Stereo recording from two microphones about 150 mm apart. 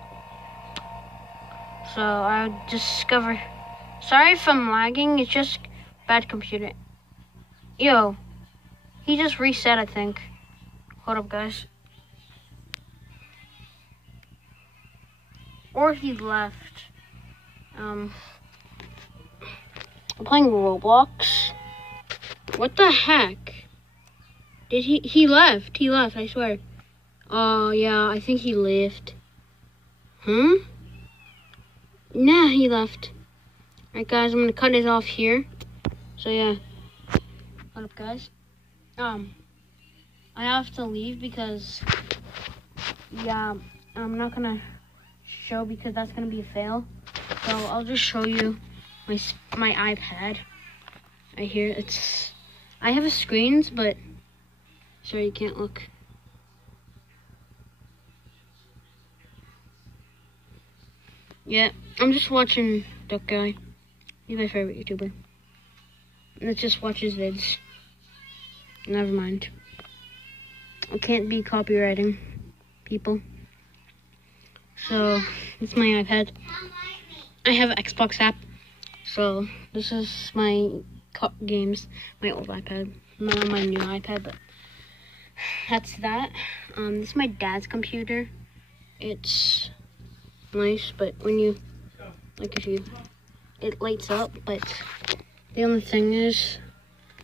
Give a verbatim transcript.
So I'll discover. Sorry if I'm lagging. It's just bad computer. Yo, he just reset, I think. Hold up, guys. Or he left. Um, I'm playing Roblox. What the heck? Did he? He left. He left. I swear. Oh uh, yeah, I think he left. Huh? Nah, he left. Alright, guys, I'm gonna cut it off here. So yeah. Hold up, guys. Um, I have to leave because yeah, I'm not gonna show because that's gonna be a fail. So I'll just show you my my iPad. Right here, it's I have a screens, but sorry you can't look. Yeah, I'm just watching Duck Guy. He's my favorite YouTuber. Let's just watch his vids. Never mind. I can't be copywriting people. So, it's my iPad. I have an Xbox app. So, this is my games. My old iPad. Not on my new iPad, but that's that. Um, this is my dad's computer. It's nice, but when you, like if you, it lights up, but the only thing is,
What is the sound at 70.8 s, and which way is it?
Speech, 15° left (ahead or behind).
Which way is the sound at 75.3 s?
15° left (ahead or behind).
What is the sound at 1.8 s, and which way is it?
Speech, centre (ahead or behind).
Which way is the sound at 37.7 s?
5° left (ahead or behind).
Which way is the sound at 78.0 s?
10° left (ahead or behind).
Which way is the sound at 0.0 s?
Centre (ahead or behind).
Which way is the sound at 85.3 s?
5° right (ahead or behind).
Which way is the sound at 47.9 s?
Centre (ahead or behind).